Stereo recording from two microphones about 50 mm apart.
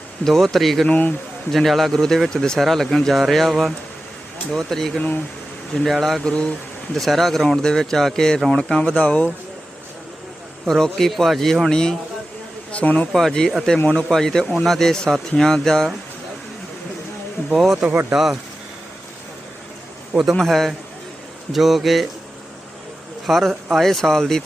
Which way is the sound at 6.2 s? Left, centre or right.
Centre.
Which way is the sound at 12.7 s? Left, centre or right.
Left.